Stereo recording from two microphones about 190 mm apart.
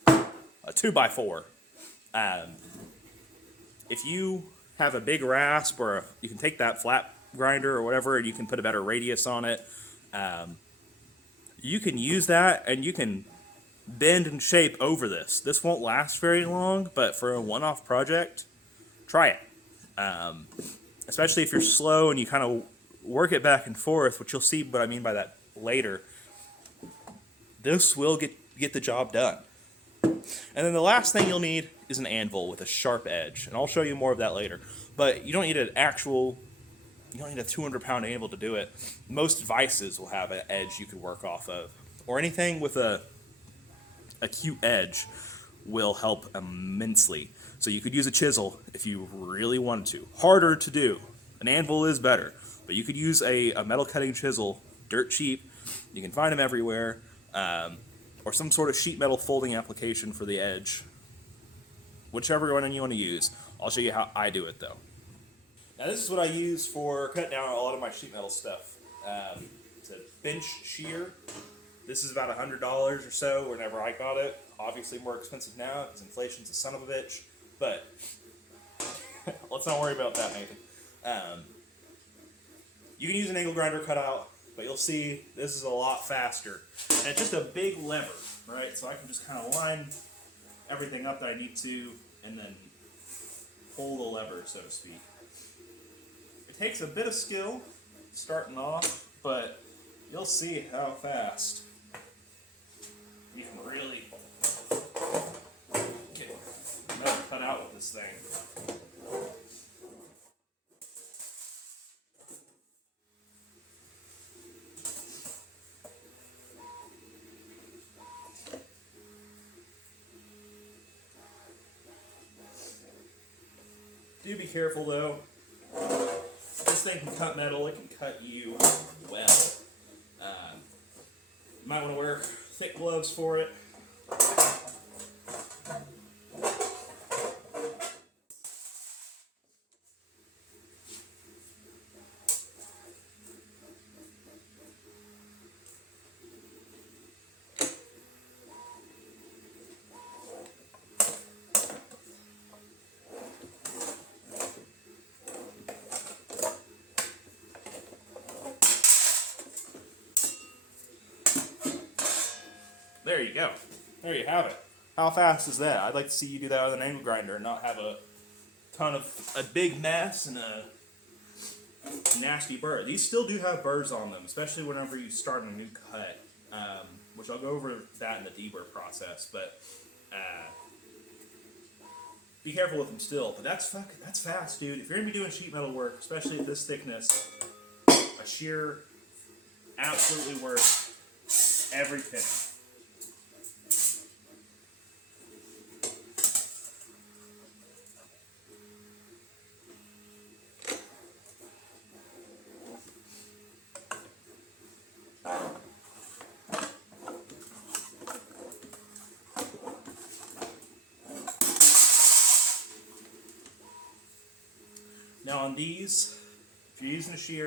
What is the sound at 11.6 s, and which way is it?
Speech, 10° left (ahead or behind).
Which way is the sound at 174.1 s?
20° left (ahead or behind).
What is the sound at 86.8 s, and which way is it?
Speech, 25° left (ahead or behind).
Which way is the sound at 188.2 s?
20° left (ahead or behind).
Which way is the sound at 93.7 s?
20° left (ahead or behind).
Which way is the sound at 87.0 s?
Centre (ahead or behind).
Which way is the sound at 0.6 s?
10° left (ahead or behind).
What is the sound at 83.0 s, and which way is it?
Speech, 15° left (ahead or behind).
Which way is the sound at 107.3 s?
20° left (ahead or behind).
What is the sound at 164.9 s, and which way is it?
Speech, 25° left (ahead or behind).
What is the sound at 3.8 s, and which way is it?
Speech, 15° left (ahead or behind).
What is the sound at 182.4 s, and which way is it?
Speech, 20° left (ahead or behind).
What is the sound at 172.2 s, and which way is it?
Speech, 25° left (ahead or behind).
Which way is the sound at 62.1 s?
20° left (ahead or behind).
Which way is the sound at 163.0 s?
20° left (ahead or behind).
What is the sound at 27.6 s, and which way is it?
Speech, 10° left (ahead or behind).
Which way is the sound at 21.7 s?
10° left (ahead or behind).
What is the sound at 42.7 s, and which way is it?
Speech, 15° left (ahead or behind).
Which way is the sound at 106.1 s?
20° left (ahead or behind).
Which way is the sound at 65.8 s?
25° left (ahead or behind).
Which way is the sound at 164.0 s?
35° left (ahead or behind).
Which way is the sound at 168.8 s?
10° left (ahead or behind).